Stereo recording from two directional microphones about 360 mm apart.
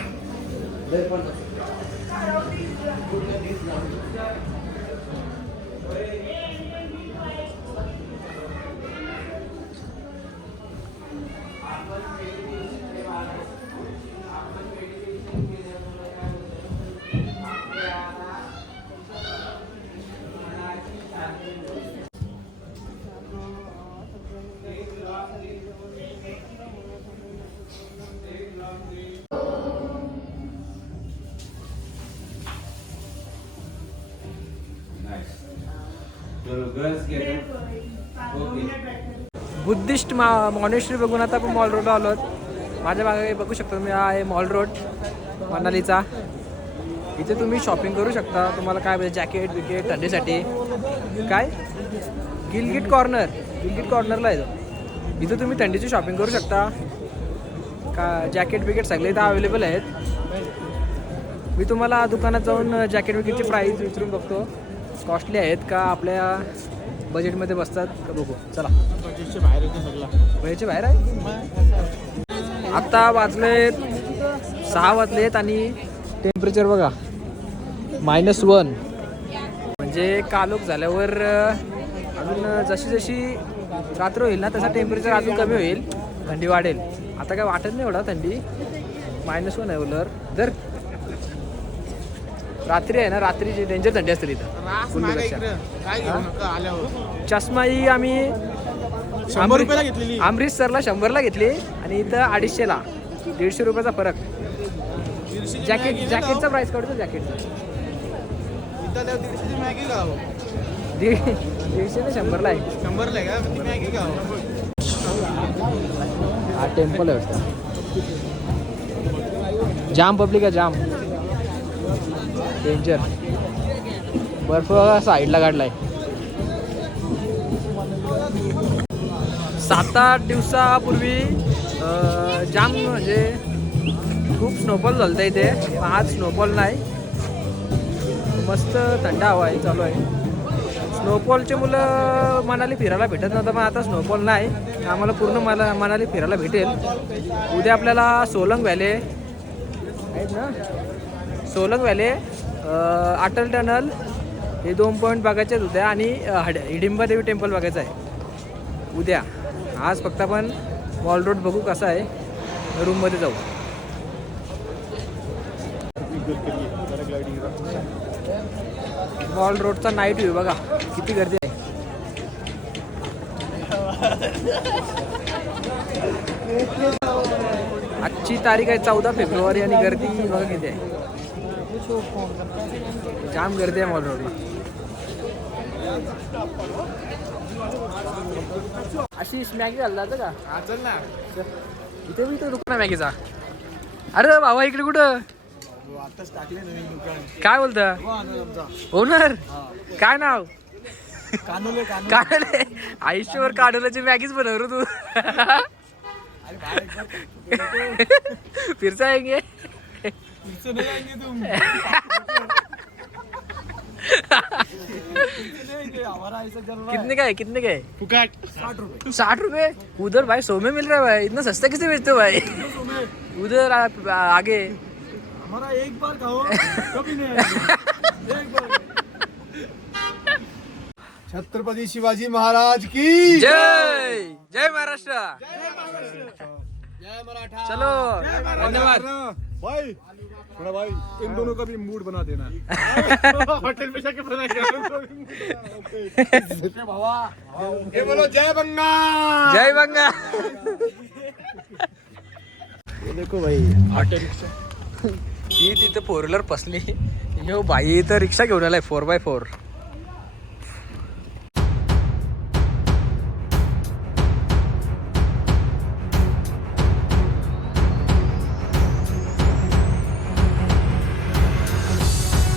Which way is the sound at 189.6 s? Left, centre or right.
Centre.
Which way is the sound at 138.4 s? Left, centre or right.
Centre.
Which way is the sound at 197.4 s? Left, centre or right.
Centre.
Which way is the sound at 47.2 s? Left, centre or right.
Centre.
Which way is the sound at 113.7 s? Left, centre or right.
Centre.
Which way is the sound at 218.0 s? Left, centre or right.
Right.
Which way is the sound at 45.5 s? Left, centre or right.
Centre.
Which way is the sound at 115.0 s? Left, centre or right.
Centre.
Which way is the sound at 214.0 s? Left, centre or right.
Centre.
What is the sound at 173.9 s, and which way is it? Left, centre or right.
Chatter, centre.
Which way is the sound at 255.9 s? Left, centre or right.
Centre.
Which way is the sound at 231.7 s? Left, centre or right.
Centre.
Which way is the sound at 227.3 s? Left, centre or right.
Centre.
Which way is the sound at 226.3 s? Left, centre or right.
Centre.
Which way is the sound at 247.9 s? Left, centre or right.
Left.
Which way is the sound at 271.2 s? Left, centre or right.
Centre.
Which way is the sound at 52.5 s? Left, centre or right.
Centre.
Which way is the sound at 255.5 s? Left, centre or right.
Left.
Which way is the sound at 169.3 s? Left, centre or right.
Centre.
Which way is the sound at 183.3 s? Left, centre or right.
Centre.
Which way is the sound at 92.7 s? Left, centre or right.
Centre.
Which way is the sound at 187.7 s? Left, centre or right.
Centre.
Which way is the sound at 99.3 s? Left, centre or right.
Centre.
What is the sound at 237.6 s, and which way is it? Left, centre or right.
Speech, centre.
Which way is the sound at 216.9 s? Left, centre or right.
Centre.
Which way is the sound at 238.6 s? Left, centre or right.
Centre.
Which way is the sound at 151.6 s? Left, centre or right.
Centre.